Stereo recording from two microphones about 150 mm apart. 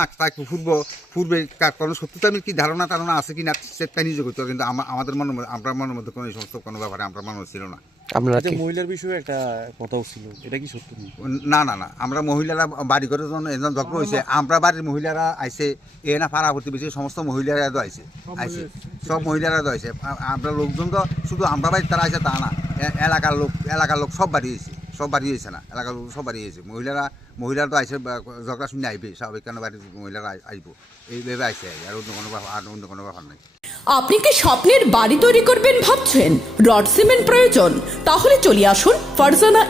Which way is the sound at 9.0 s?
85° right.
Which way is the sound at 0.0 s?
15° left (ahead or behind).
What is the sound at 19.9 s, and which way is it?
A woman's voice, centre (ahead or behind).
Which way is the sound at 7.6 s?
Centre (ahead or behind).